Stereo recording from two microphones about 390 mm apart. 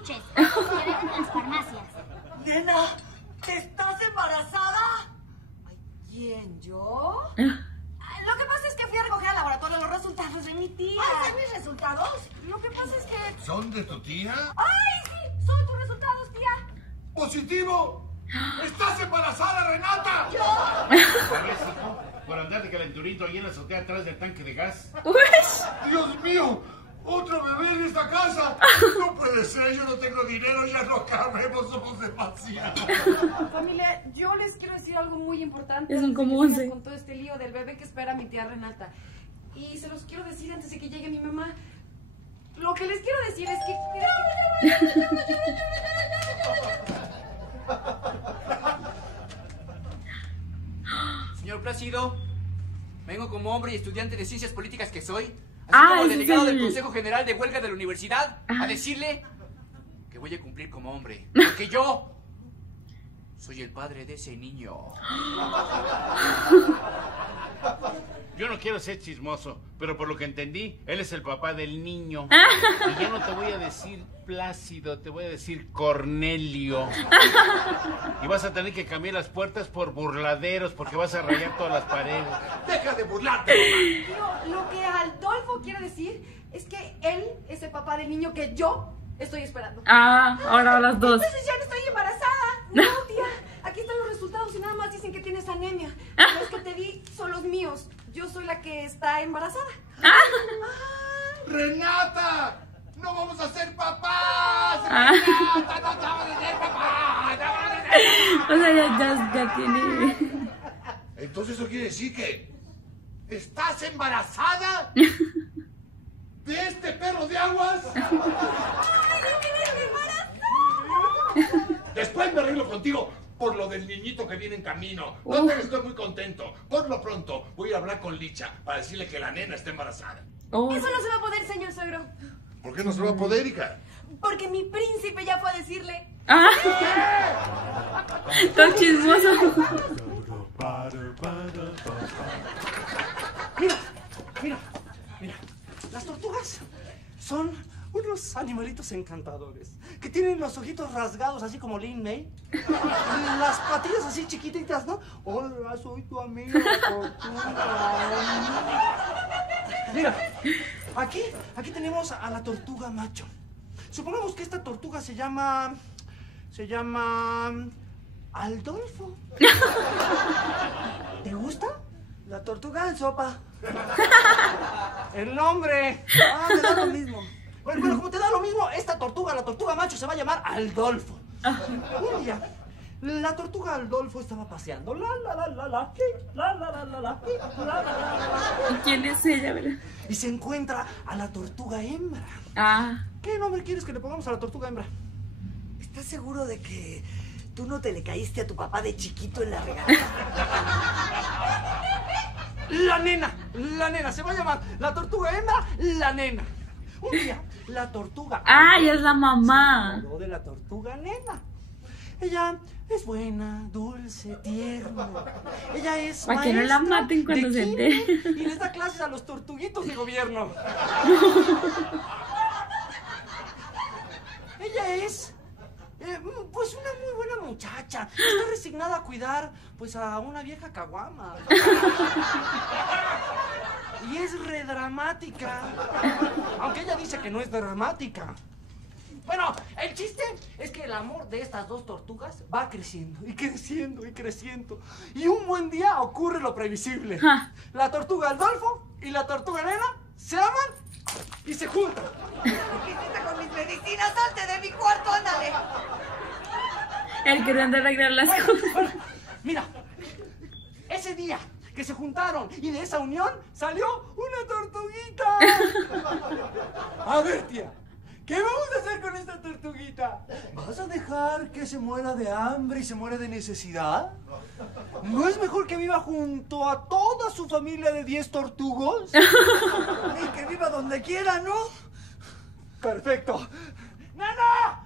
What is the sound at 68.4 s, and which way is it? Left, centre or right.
A man's voice, centre.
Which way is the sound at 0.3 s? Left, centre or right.
Centre.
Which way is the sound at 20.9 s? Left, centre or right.
Centre.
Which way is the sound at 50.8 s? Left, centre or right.
Centre.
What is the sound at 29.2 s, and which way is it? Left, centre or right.
A man's voice, right.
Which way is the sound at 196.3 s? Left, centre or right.
Centre.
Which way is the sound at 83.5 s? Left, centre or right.
Centre.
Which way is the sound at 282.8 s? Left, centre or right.
Centre.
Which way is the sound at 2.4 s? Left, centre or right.
Right.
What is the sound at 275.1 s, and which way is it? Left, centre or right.
A man's voice, centre.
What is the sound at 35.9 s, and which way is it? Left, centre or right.
A woman's voice, centre.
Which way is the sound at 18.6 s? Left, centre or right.
Right.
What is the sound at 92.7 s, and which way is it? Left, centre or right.
Speech, centre.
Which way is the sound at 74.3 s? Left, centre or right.
Centre.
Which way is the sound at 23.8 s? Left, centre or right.
Right.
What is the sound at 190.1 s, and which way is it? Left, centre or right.
A woman's voice, centre.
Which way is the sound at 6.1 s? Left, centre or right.
Right.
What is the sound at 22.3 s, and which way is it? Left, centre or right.
Speech, right.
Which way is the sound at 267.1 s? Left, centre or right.
Centre.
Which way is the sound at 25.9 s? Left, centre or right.
Right.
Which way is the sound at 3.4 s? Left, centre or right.
Right.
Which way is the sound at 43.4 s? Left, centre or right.
Centre.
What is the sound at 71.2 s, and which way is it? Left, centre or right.
Speech, centre.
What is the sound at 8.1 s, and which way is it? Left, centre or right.
A woman's voice, right.